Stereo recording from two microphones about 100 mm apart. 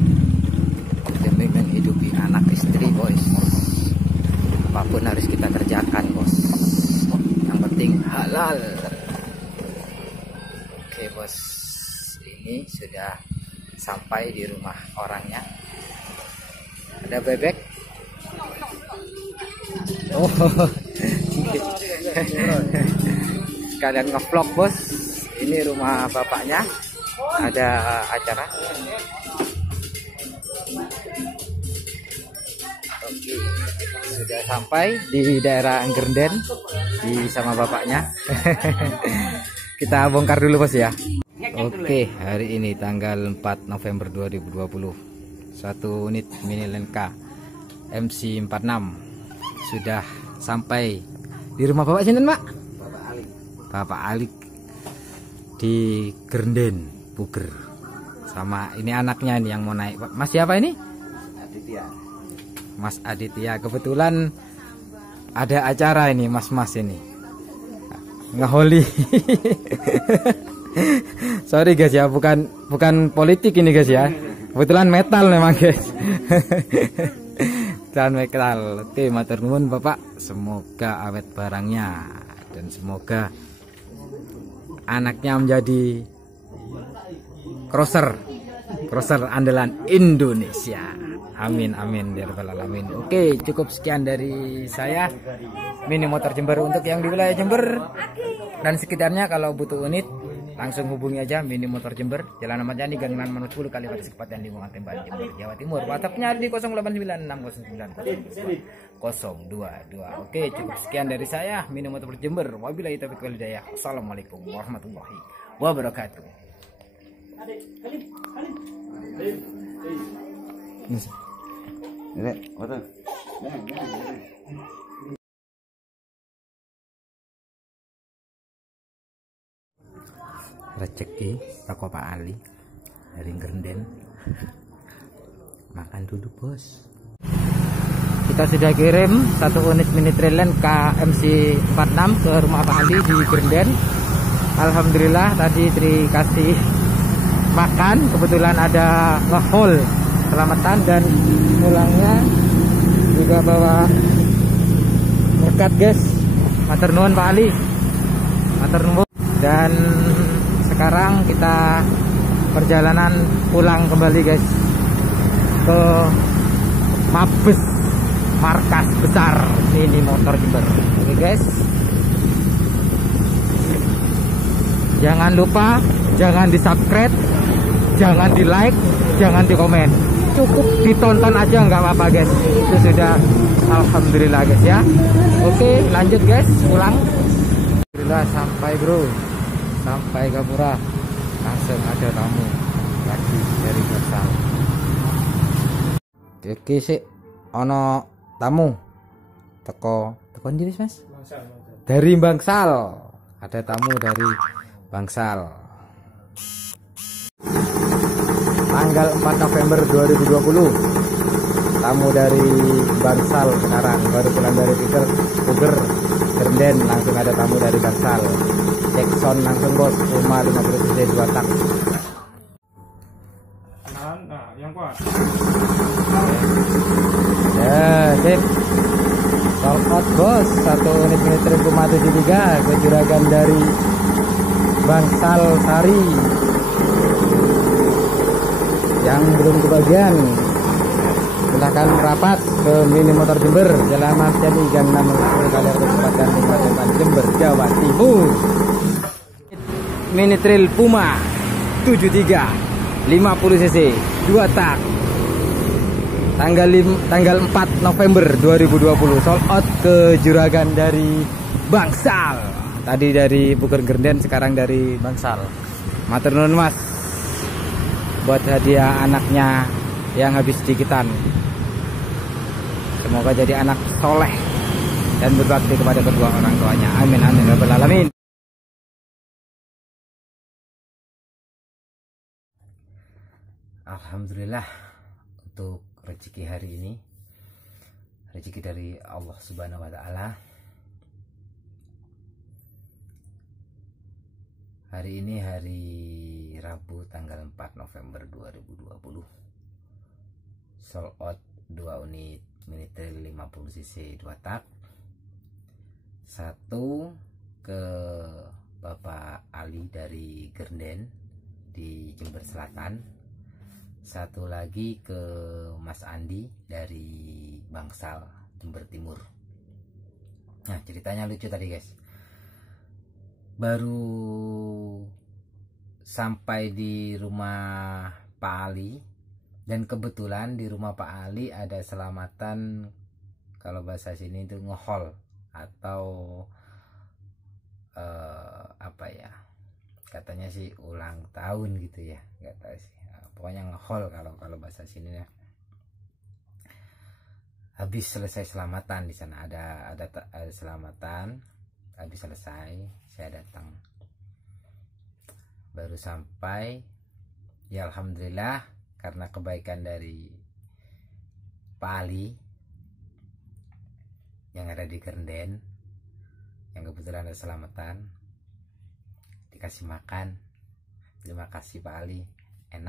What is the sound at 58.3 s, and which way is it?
Speech, 5° right (ahead or behind).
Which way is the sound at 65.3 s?
15° right (ahead or behind).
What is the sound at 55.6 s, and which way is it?
Speech, 5° right (ahead or behind).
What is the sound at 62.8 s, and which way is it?
Speech, 5° left (ahead or behind).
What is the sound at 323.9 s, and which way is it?
Mantra, 25° right (ahead or behind).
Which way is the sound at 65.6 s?
Centre (ahead or behind).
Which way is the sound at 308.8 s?
20° left (ahead or behind).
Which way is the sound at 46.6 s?
Centre (ahead or behind).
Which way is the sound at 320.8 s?
20° left (ahead or behind).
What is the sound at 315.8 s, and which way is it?
Speech, 20° left (ahead or behind).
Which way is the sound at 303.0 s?
20° left (ahead or behind).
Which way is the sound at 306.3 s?
25° right (ahead or behind).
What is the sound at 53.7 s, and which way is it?
Speech, centre (ahead or behind).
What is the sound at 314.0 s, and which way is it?
Speech, 20° left (ahead or behind).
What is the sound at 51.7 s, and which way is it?
Speech, 10° left (ahead or behind).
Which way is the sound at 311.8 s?
20° left (ahead or behind).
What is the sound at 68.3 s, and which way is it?
Speech, centre (ahead or behind).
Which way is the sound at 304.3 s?
20° left (ahead or behind).